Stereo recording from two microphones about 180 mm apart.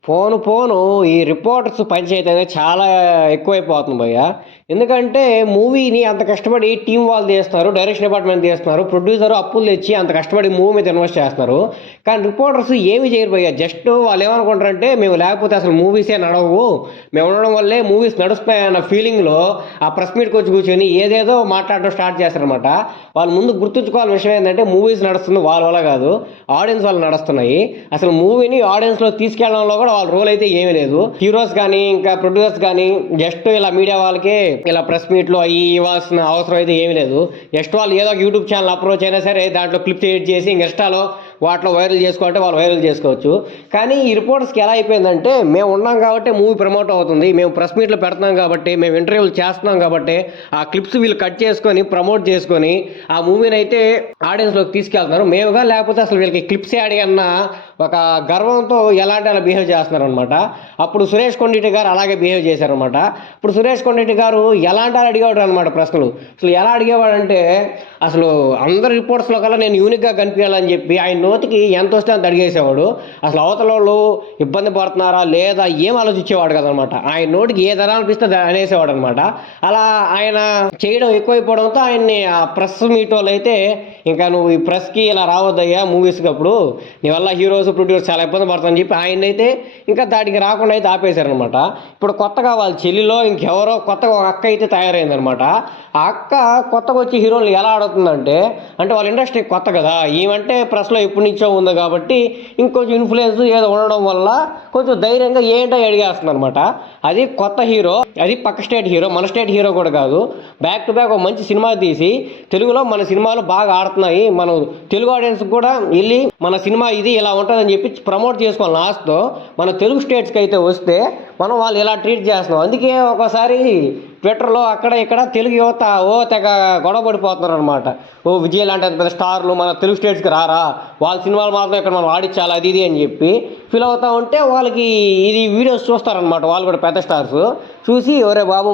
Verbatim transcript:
పోను పోను ఈ రిపోర్టర్స్ పంచాయతీ అనేది చాలా ఎక్కువైపోతుంది భయ్య. ఎందుకంటే మూవీని అంత కష్టపడి టీం వాళ్ళు తీస్తున్నారు, డైరెక్షన్ డిపార్ట్మెంట్ తీస్తున్నారు, ప్రొడ్యూసర్ అప్పులు తెచ్చి అంత కష్టపడి మూవీ మీద ఇన్వెస్ట్ చేస్తున్నారు. కానీ రిపోర్టర్స్ ఏమి చేయరు భయ్య. జస్ట్ వాళ్ళు ఏమనుకుంటారంటే మేము లేకపోతే అసలు మూవీసే నడవు, మేము ఉండడం వల్లే మూవీస్ నడుస్తాయన్న ఫీలింగ్లో ఆ ప్రెస్ మీట్కి వచ్చి కూర్చొని ఏదేదో మాట్లాడడం స్టార్ట్ చేస్తారనమాట. వాళ్ళు ముందు గుర్తుంచుకోవాల్సిన విషయం ఏంటంటే మూవీస్ నడుస్తుంది వాళ్ళ వల్ల కాదు, ఆడియన్స్ వాళ్ళు నడుస్తున్నాయి. అసలు మూవీని ఆడియన్స్లో తీసుకెళ్లడంలో కూడా వాళ్ళ రోల్ అయితే ఏమీ లేదు. హీరోస్ కానీ ఇంకా ప్రొడ్యూసర్స్ కానీ జస్ట్ ఇలా మీడియా వాళ్ళకి ఇలా ప్రెస్ మీట్లు అవి ఇవ్వాల్సిన అవసరం అయితే ఏమీ లేదు. జస్ట్ వాళ్ళు ఏదో ఒక యూట్యూబ్ ఛానల్ అప్రోచ్ అయినా సరే దాంట్లో క్లిప్ ఎడిట్ చేసి ఇంక ఇన్స్టాలో వాటిలో వైరల్ చేసుకోవాలంటే వాళ్ళు వైరల్ చేసుకోవచ్చు. కానీ ఈ రిపోర్టర్స్కి ఎలా అయిపోయిందంటే మేము ఉన్నాం కాబట్టి మూవీ ప్రమోట్ అవుతుంది, మేము ప్రెస్ మీట్లు పెడుతున్నాం కాబట్టి, మేము ఇంటర్వ్యూలు చేస్తున్నాం కాబట్టి ఆ క్లిప్స్ వీళ్ళు కట్ చేసుకొని ప్రమోట్ చేసుకొని ఆ మూవీని అయితే ఆడియన్స్లోకి తీసుకెళ్తున్నారు. మేముగా లేకపోతే అసలు వీళ్ళకి క్లిప్స్ యాడ్ అన్న ఒక గర్వంతో ఎలాంటి అలా బిహేవ్ చేస్తున్నారు అనమాట. అప్పుడు సురేష్ కొండిటి గారు అలాగే బిహేవ్ చేశారనమాట. ఇప్పుడు సురేష్ కొండిటి గారు ఎలాంటి అలా అడిగేవాడు అనమాట ప్రశ్నలు. అసలు ఎలా అడిగేవాడంటే అసలు అందరు రిపోర్ట్స్లో కల్లా నేను యూనిక్గా కనిపించాలని చెప్పి ఆయన నోటికి ఎంత వస్తే అంత అడిగేసేవాడు. అసలు అవతల వాళ్ళు ఇబ్బంది పడుతున్నారా లేదా ఏం ఆలోచించేవాడు కదనమాట. ఆయన నోటికి ఏ ధర అనిపిస్తే అనేసేవాడు అనమాట. అలా ఆయన చేయడం ఎక్కువైపోవడంతో ఆయన్ని ఆ ప్రెస్ మీట్ వాళ్ళు అయితే ఇంకా నువ్వు ఈ ప్రెస్కి ఇలా రావద్దయ్యా మూవీస్కి అప్పుడు నీ వల్ల హీరోస్ ప్రొడ్యూసర్స్ చాలా ఇబ్బంది పడతామని చెప్పి ఆయన అయితే ఇంకా దాటికి రాకుండా అయితే ఆపేశారనమాట. ఇప్పుడు కొత్తగా వాళ్ళ చెల్లిలో ఇంకెవరో కొత్తగా ఒక అక్క అయితే తయారైందనమాట. ఆ అక్క కొత్తగా వచ్చి హీరోలు ఎలా ఆడుతుందంటే అంటే వాళ్ళ ఇండస్ట్రీ కొత్త కదా, ఏమంటే ప్రెస్లో ఎప్పటి నుంచో ఉంది కాబట్టి ఇంకొంచెం ఇన్ఫ్లుయెన్స్ ఏదో ఉండడం వల్ల కొంచెం ధైర్యంగా ఏంటో అడిగేస్తుంది అనమాట. అది కొత్త హీరో, అది పక్క స్టేట్ హీరో, మన స్టేట్ హీరో కూడా కాదు. బ్యాక్ టు బ్యాక్ ఒక మంచి సినిమా తీసి తెలుగులో మన సినిమాలు బాగా ఆడుతున్నాయి, మనం తెలుగు ఆడియన్స్ కూడా వెళ్ళి మన సినిమా ఇది ఇలా ఉంటుందని చెప్పి ప్రమోట్ చేసుకోవాలి లాస్ట్తో మన తెలుగు స్టేట్స్కి అయితే వస్తే మనం వాళ్ళు ఇలా ట్రీట్ చేస్తున్నాం. అందుకే ఒకసారి ట్విట్టర్లో అక్కడ ఇక్కడ తెలుగు యువత ఓ తెగ గొడవ పడిపోతున్నారు అనమాట. ఓ విజయ్ లాంటి పెద్ద స్టార్లు మన తెలుగు స్టేట్స్కి రారా, వాళ్ళ సినిమాలు మాత్రం ఇక్కడ మనం ఆడించాలి అది ఇది అని చెప్పి ఫీల్ అవుతూ ఉంటే వాళ్ళకి ఇది వీడియోస్ చూస్తారనమాట. వాళ్ళు కూడా పెద్ద స్టార్స్ చూసి ఒరే బాబు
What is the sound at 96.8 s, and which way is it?
Speech, 25° left (ahead or behind).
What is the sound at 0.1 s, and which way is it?
A man's voice, 35° left (ahead or behind).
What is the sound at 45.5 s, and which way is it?
Speech, 20° left (ahead or behind).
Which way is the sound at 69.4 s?
50° left (ahead or behind).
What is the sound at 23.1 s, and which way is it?
A man's voice, 35° left (ahead or behind).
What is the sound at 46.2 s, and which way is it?
A man's voice, 55° left (ahead or behind).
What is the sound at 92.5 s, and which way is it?
Speech, 30° left (ahead or behind).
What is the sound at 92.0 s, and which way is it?
Speech, 25° left (ahead or behind).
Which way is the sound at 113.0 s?
40° left (ahead or behind).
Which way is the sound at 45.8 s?
45° left (ahead or behind).